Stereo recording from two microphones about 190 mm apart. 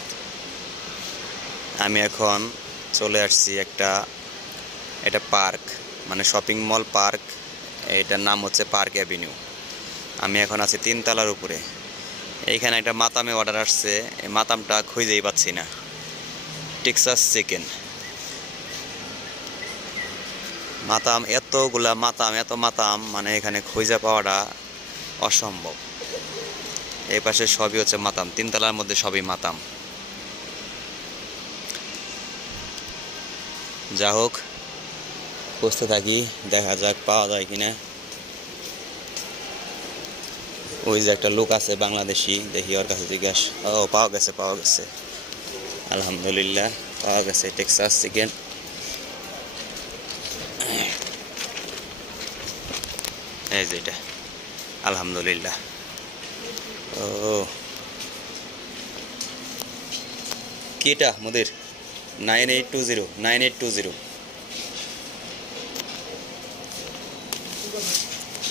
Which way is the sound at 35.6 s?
25° right (ahead or behind).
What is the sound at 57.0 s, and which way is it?
Speech, 30° right (ahead or behind).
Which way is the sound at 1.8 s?
10° right (ahead or behind).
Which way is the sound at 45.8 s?
40° right (ahead or behind).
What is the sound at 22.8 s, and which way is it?
Speech, 10° right (ahead or behind).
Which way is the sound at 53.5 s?
5° right (ahead or behind).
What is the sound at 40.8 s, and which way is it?
A man's voice, 25° right (ahead or behind).